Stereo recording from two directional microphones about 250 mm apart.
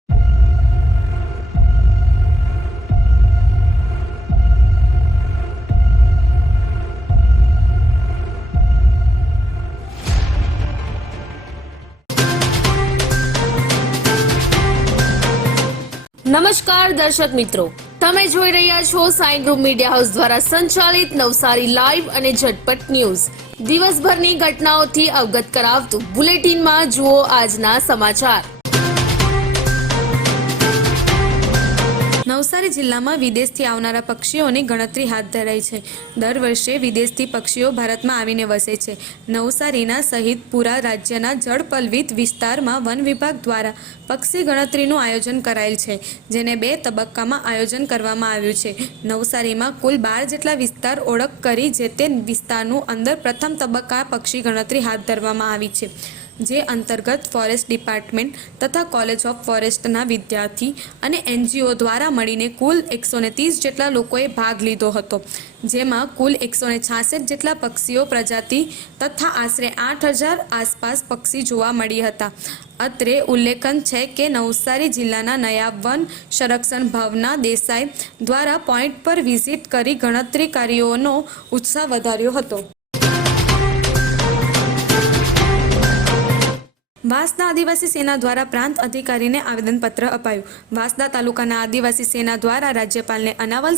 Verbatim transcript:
નમસ્કાર દર્શક મિત્રો, તમે જોઈ રહ્યા છો સાઈ ગ્રુપ મીડિયા હાઉસ દ્વારા સંચાલિત નવસારી લાઈવ અને ઝટપટ ન્યૂઝ. દિવસભરની ઘટનાઓથી અવગત કરાવતું બુલેટિનમાં જુઓ આજના સમાચાર. નવસારી જિલ્લામાં વિદેશથી આવનારા પક્ષીઓની ગણતરી હાથ ધરાઈ છે. દર વર્ષે વિદેશથી પક્ષીઓ ભારતમાં આવીને વસે છે. નવસારીના સહિત પૂરા રાજ્યના જળપલ્વિત વિસ્તારમાં વન વિભાગ દ્વારા પક્ષી ગણતરીનું આયોજન કરાયેલ છે, જેને બે તબક્કામાં આયોજન કરવામાં આવ્યું છે. નવસારીમાં કુલ બાર જેટલા વિસ્તાર ઓળખ કરી જે તે વિસ્તારનું અંદર પ્રથમ તબક્કા પક્ષી ગણતરી હાથ ધરવામાં આવી છે, જે અંતર્ગત ફોરેસ્ટ ડિપાર્ટમેન્ટ તથા કોલેજ ઓફ ફોરેસ્ટના વિદ્યાર્થી અને એનજીઓ દ્વારા મળીને કુલ એકસો ને ત્રીસ જેટલા લોકોએ ભાગ લીધો હતો, જેમાં કુલ એકસો ને છાસઠ જેટલા પક્ષીઓ પ્રજાતિ તથા આશરે આઠ હજાર આસપાસ પક્ષી જોવા મળી હતા. અત્રે ઉલ્લેખન છે કે નવસારી જિલ્લાના નયા વન સંરક્ષણ ભાવના દેસાઈ દ્વારા પોઈન્ટ પર વિઝિટ કરી ગણતરીકારીઓનો ઉત્સાહ વધાર્યો હતો. વાંસદા આદિવાસી સેના દ્વારા પ્રાંત અધિકારીને આવેદનપત્ર અપાયું. વાંસદા તાલુકાના આદિવાસી સેના દ્વારા રાજ્યપાલને અનાવલ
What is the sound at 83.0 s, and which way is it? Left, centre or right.
Music, centre.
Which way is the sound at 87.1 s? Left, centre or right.
Right.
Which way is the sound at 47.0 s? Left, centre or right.
Right.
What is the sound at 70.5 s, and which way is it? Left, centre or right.
A woman's voice, right.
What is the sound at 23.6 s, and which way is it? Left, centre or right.
A woman's voice, centre.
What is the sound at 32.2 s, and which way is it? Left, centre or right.
A woman's voice, right.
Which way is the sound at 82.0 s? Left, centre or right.
Centre.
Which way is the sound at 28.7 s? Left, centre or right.
Centre.